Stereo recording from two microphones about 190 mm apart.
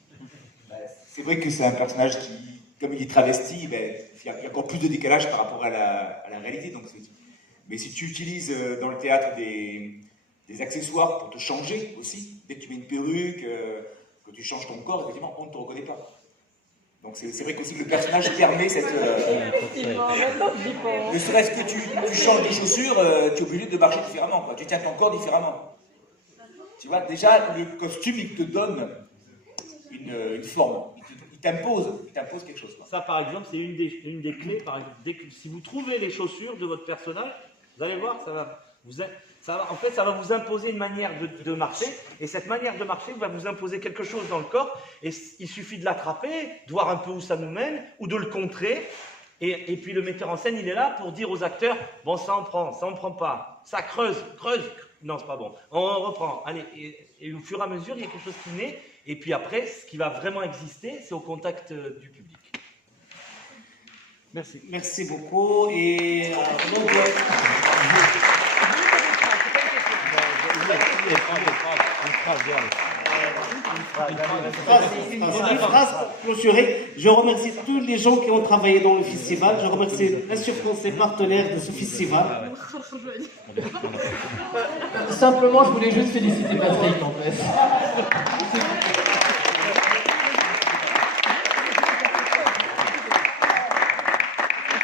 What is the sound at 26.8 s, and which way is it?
A man's voice, 50° left (ahead or behind).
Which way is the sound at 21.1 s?
50° left (ahead or behind).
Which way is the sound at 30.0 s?
50° left (ahead or behind).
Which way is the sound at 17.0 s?
50° left (ahead or behind).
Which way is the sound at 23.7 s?
50° left (ahead or behind).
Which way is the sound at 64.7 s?
50° left (ahead or behind).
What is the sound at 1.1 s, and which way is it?
A man's voice, 35° left (ahead or behind).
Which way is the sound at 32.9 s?
30° left (ahead or behind).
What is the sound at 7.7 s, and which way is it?
A man's voice, 45° left (ahead or behind).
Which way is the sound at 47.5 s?
Centre (ahead or behind).